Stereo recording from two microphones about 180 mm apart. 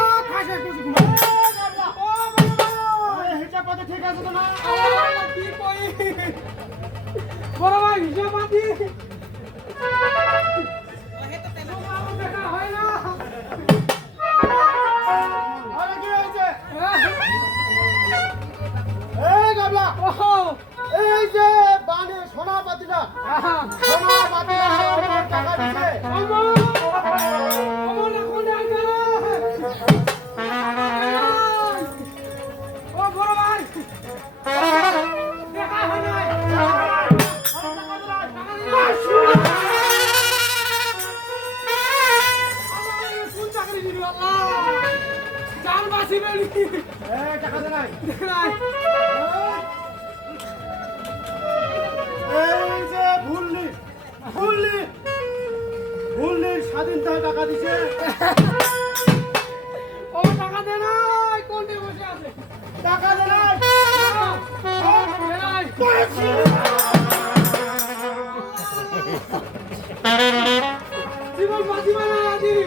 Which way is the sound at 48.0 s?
10° left (ahead or behind).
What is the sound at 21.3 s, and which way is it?
Child singing, 25° right (ahead or behind).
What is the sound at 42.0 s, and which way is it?
Music, 5° right (ahead or behind).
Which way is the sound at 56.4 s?
10° right (ahead or behind).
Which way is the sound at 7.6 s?
15° left (ahead or behind).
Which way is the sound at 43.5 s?
15° left (ahead or behind).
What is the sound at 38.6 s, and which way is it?
Music, 10° right (ahead or behind).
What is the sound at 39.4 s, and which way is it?
Music, centre (ahead or behind).